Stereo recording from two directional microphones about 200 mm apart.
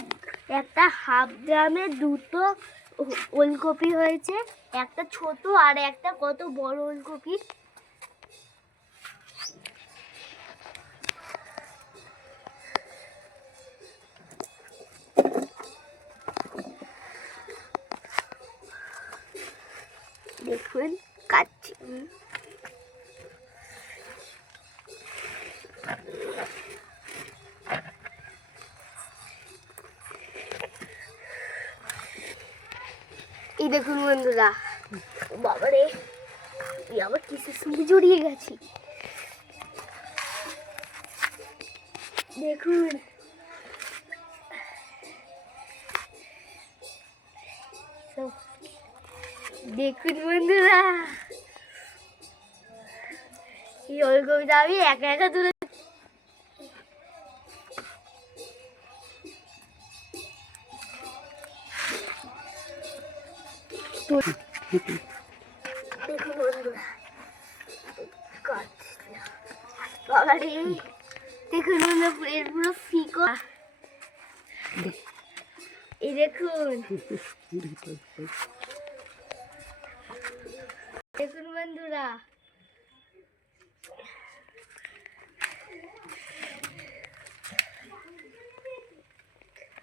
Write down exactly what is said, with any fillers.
একটা হাফ ড্রামে দুটো ওলকপি হয়েছে, একটা ছোট আর একটা কত বড় ওলকপি। দেখুন কাটছি। এই দেখুন বন্ধুরা, বাবারে আবার কিসের সঙ্গে জড়িয়ে গেছি। দেখুন দেখুন বন্ধুরা, এই ওলকপিটা আমি একা একা তুলে দেখুন বন্ধুরা, দেখুন বন্ধুরা এর পুরো ফিকো। এই দেখুন দেখুন বন্ধুরা,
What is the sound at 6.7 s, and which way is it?
Speech, centre (ahead or behind).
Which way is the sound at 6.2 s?
20° right (ahead or behind).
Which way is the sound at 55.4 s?
Centre (ahead or behind).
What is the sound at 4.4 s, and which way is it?
Speech, 10° right (ahead or behind).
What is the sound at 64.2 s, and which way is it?
Music, 10° right (ahead or behind).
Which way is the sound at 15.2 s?
25° right (ahead or behind).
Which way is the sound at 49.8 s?
5° left (ahead or behind).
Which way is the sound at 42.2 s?
5° left (ahead or behind).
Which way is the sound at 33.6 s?
20° right (ahead or behind).